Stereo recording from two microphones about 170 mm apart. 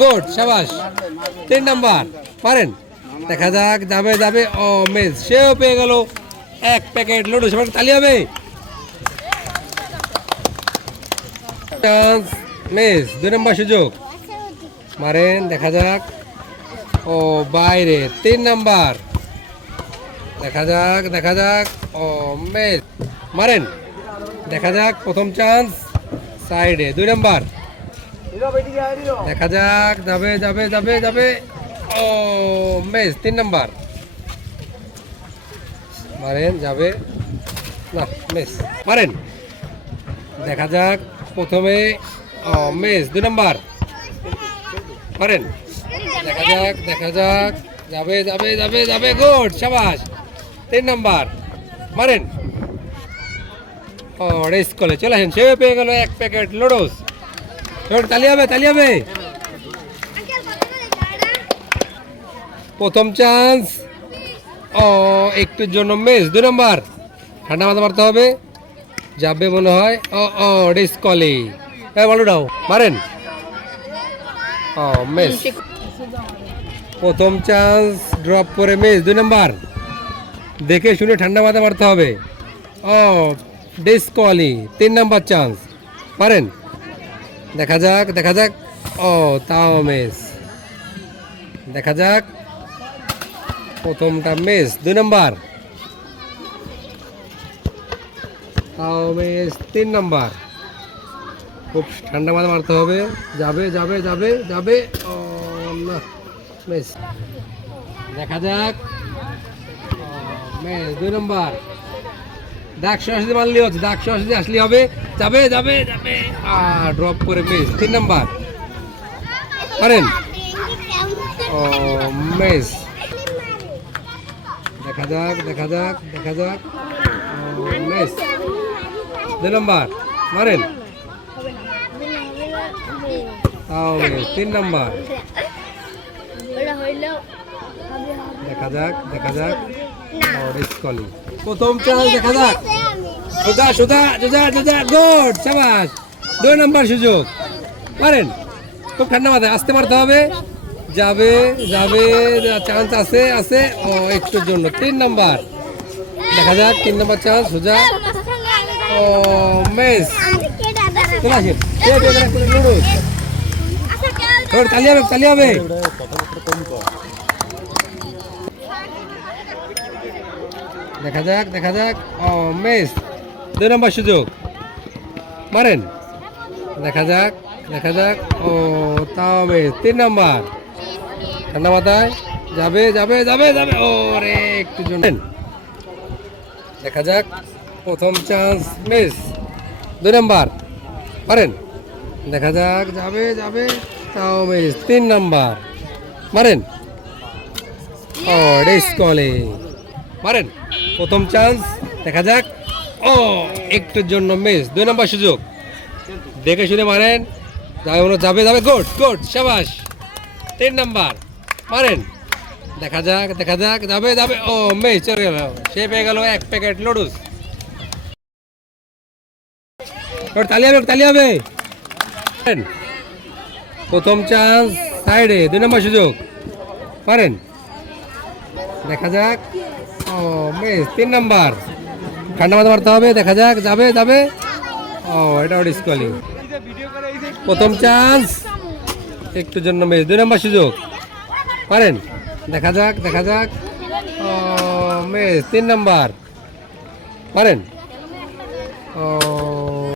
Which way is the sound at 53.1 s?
60° right (ahead or behind).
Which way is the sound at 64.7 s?
70° right (ahead or behind).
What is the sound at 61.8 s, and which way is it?
Chop, 30° right (ahead or behind).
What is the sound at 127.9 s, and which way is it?
A child's voice, 50° right (ahead or behind).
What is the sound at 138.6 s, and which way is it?
Speech, 60° right (ahead or behind).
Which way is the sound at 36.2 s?
65° right (ahead or behind).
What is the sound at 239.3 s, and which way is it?
A man's voice, 70° right (ahead or behind).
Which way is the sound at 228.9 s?
70° right (ahead or behind).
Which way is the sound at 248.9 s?
40° right (ahead or behind).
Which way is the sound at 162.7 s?
55° left (ahead or behind).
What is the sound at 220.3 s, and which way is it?
A man's voice, 65° right (ahead or behind).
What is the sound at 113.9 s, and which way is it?
A man's voice, 45° right (ahead or behind).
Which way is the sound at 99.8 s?
60° right (ahead or behind).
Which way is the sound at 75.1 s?
55° right (ahead or behind).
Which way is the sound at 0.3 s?
65° right (ahead or behind).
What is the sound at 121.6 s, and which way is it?
A man's voice, 45° right (ahead or behind).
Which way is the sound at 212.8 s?
60° right (ahead or behind).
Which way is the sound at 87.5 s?
60° right (ahead or behind).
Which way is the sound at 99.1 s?
45° right (ahead or behind).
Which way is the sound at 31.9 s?
90° right.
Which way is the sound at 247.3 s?
65° right (ahead or behind).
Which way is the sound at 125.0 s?
65° right (ahead or behind).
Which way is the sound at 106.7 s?
60° right (ahead or behind).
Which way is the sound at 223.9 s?
70° right (ahead or behind).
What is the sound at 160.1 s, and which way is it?
Children playing, 55° left (ahead or behind).